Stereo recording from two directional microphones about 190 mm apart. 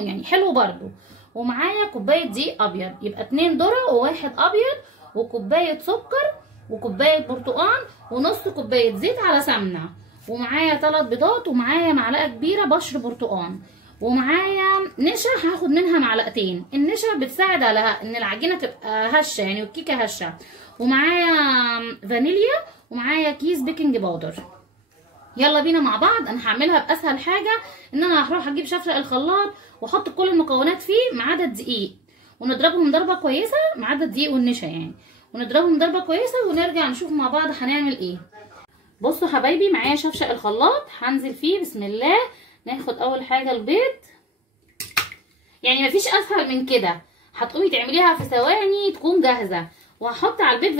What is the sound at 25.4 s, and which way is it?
A woman's voice, 50° right (ahead or behind).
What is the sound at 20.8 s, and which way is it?
A woman's voice, 45° right (ahead or behind).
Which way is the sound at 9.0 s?
50° right (ahead or behind).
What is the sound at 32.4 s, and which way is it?
A woman's voice, 45° right (ahead or behind).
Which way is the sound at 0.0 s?
45° right (ahead or behind).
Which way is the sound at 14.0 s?
50° right (ahead or behind).